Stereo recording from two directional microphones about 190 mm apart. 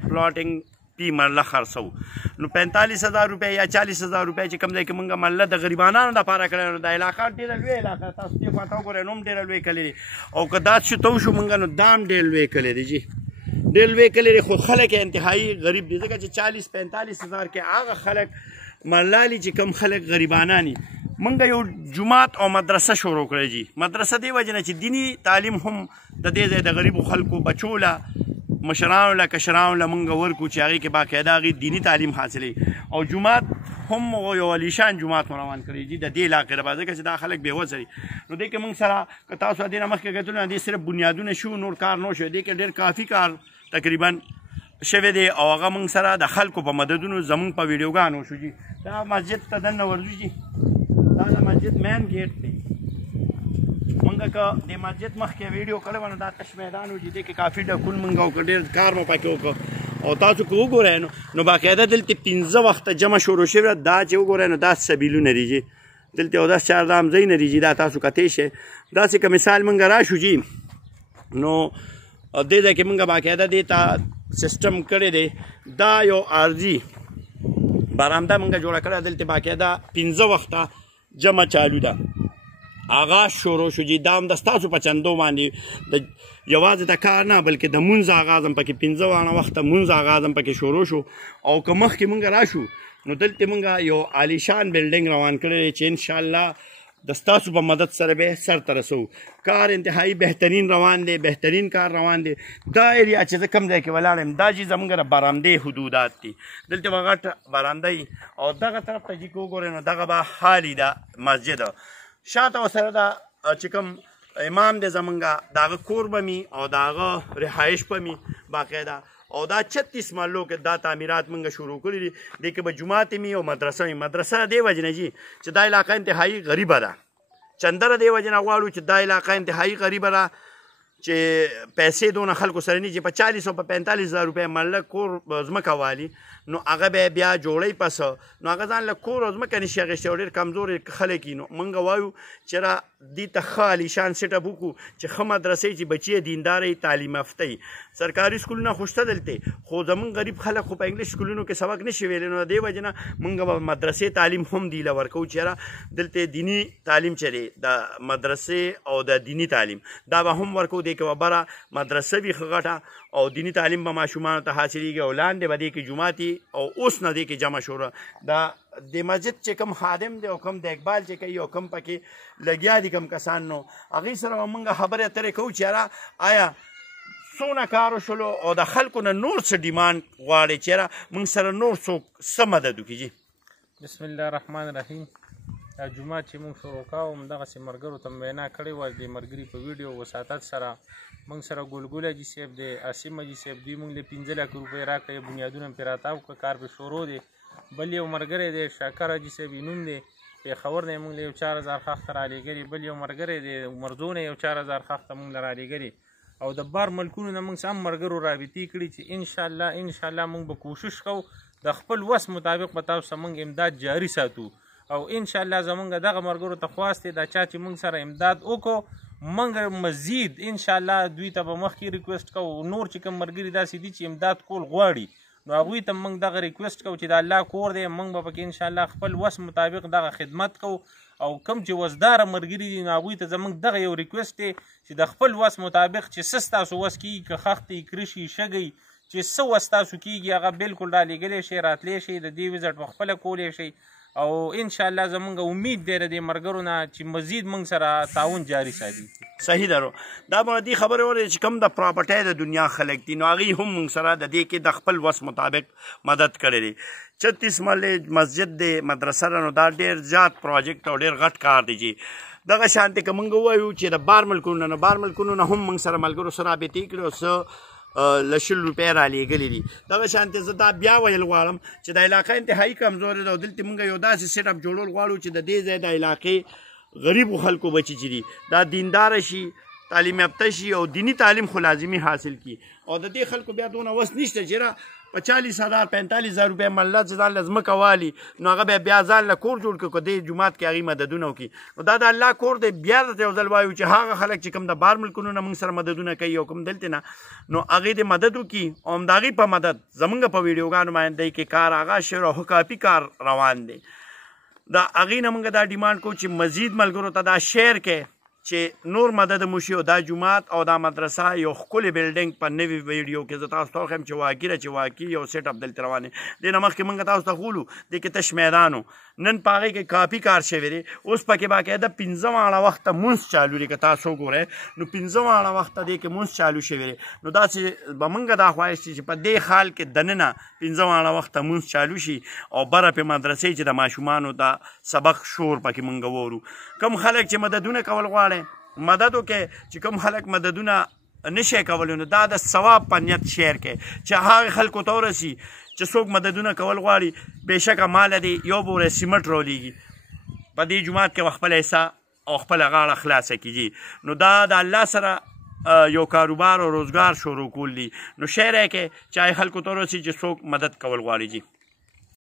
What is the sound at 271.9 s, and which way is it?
A man's voice, 50° left (ahead or behind).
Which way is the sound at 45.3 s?
Centre (ahead or behind).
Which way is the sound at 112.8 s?
15° left (ahead or behind).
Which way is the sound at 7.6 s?
10° left (ahead or behind).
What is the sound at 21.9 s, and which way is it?
A man's voice, centre (ahead or behind).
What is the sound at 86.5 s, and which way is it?
A man's voice, 45° right (ahead or behind).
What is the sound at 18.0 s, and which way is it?
Speech, 40° left (ahead or behind).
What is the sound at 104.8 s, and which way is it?
A man's voice, 20° left (ahead or behind).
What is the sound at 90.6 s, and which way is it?
Speech, 40° right (ahead or behind).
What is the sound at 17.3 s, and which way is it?
Speech, 15° left (ahead or behind).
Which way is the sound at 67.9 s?
5° right (ahead or behind).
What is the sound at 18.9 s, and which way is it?
Speech, 55° left (ahead or behind).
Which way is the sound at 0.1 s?
Centre (ahead or behind).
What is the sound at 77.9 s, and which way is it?
A man's voice, 10° right (ahead or behind).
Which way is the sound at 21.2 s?
15° left (ahead or behind).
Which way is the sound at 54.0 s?
Centre (ahead or behind).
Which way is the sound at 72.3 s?
30° right (ahead or behind).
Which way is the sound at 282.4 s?
45° right (ahead or behind).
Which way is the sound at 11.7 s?
70° right (ahead or behind).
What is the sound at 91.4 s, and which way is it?
Speech, 65° right (ahead or behind).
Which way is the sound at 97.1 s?
35° right (ahead or behind).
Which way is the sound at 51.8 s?
Centre (ahead or behind).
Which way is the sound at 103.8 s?
25° right (ahead or behind).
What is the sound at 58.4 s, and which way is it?
A man's voice, 65° right (ahead or behind).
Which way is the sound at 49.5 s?
15° left (ahead or behind).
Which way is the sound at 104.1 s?
5° right (ahead or behind).